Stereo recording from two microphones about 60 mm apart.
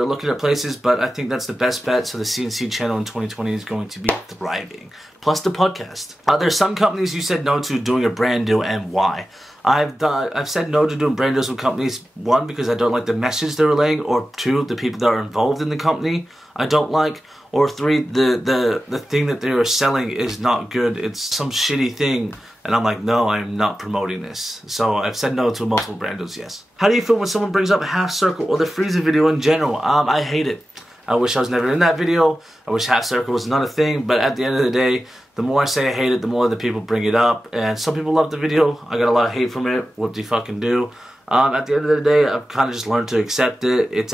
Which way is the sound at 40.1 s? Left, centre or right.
Centre.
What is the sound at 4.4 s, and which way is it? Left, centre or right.
Speech, centre.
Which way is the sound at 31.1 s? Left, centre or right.
Centre.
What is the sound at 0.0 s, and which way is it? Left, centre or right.
Speech, centre.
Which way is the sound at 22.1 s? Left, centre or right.
Centre.